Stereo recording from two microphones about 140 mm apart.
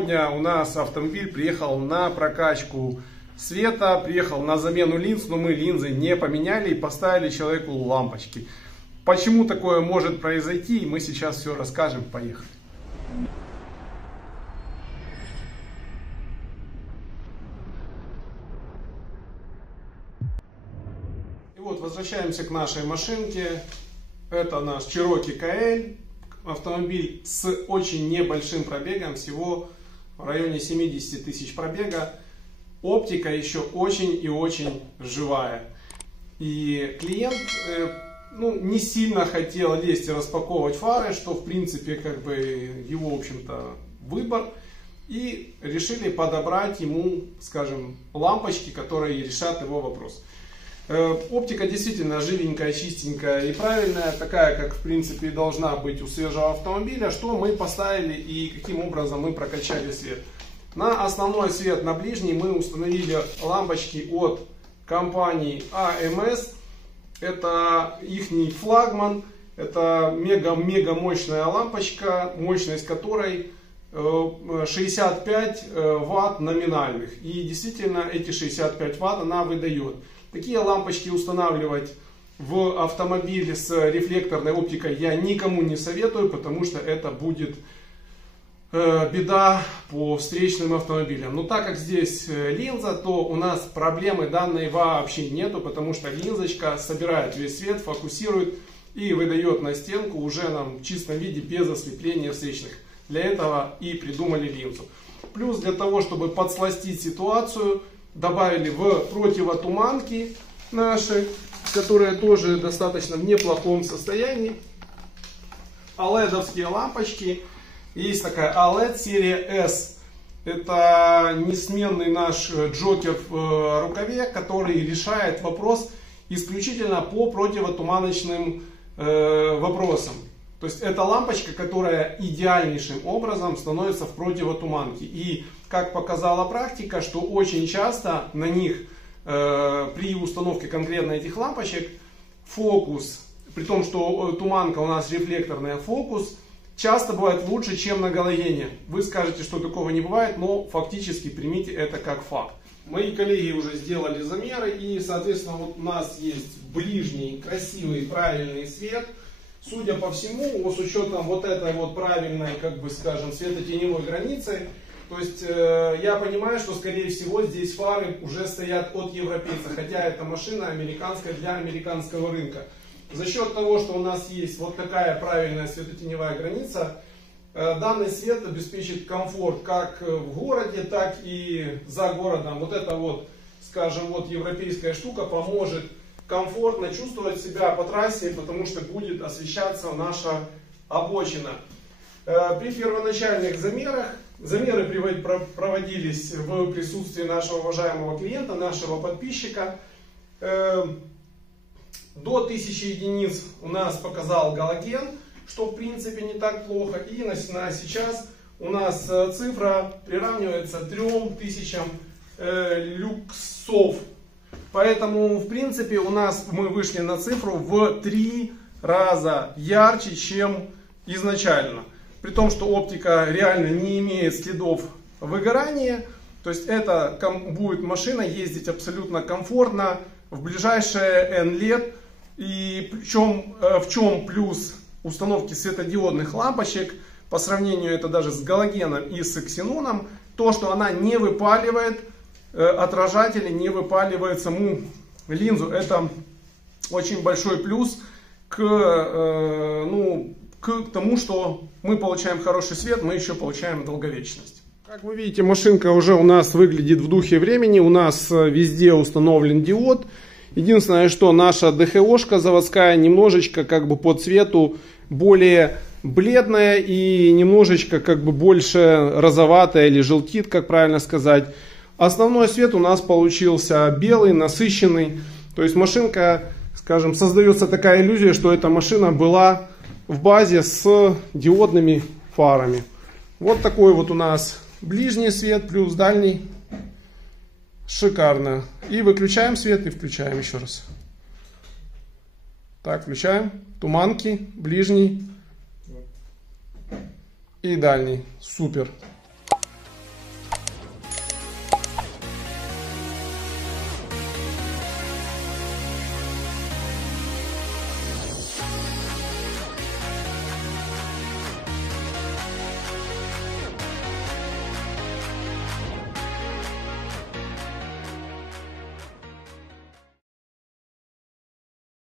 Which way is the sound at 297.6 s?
30° right (ahead or behind).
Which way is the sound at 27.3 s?
Centre (ahead or behind).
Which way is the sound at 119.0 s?
Centre (ahead or behind).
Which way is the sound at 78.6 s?
5° right (ahead or behind).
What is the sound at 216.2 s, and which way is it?
Speech, 5° right (ahead or behind).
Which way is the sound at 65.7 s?
Centre (ahead or behind).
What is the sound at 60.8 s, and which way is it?
A man's voice, centre (ahead or behind).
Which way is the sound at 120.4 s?
Centre (ahead or behind).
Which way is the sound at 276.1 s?
5° right (ahead or behind).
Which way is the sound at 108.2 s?
Centre (ahead or behind).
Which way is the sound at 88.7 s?
Centre (ahead or behind).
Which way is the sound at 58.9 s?
20° right (ahead or behind).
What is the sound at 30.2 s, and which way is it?
Speech, centre (ahead or behind).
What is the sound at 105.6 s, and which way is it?
A man's voice, 5° right (ahead or behind).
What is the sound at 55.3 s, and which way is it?
A man's voice, 5° right (ahead or behind).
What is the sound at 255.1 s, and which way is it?
Speech, centre (ahead or behind).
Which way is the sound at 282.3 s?
Centre (ahead or behind).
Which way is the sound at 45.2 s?
5° right (ahead or behind).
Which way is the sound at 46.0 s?
5° right (ahead or behind).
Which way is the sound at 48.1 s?
5° right (ahead or behind).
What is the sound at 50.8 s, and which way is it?
A man's voice, centre (ahead or behind).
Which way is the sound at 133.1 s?
Centre (ahead or behind).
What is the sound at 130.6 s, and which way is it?
Speech, centre (ahead or behind).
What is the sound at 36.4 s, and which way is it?
Speech, 5° right (ahead or behind).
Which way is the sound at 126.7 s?
Centre (ahead or behind).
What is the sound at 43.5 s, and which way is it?
Speech, 5° right (ahead or behind).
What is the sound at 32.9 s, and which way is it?
Speech, centre (ahead or behind).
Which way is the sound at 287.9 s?
30° right (ahead or behind).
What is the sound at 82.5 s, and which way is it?
A man's voice, centre (ahead or behind).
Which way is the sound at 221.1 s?
5° left (ahead or behind).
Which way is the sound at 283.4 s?
20° right (ahead or behind).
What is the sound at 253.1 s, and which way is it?
Speech, 5° left (ahead or behind).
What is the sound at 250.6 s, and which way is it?
Speech, 5° left (ahead or behind).